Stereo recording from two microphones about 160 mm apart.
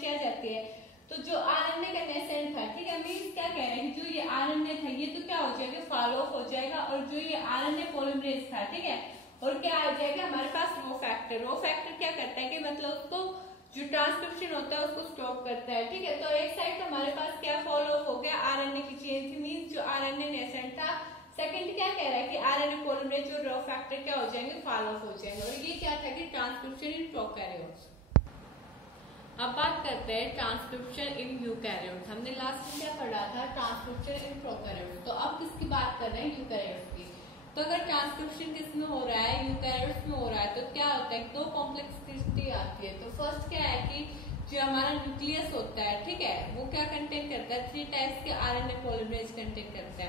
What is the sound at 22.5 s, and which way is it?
A woman's voice, 50° left (ahead or behind).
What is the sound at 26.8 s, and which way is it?
Speech, 30° left (ahead or behind).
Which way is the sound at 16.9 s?
10° left (ahead or behind).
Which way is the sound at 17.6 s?
50° left (ahead or behind).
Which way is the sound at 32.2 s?
10° left (ahead or behind).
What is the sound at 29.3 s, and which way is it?
A woman's voice, 10° left (ahead or behind).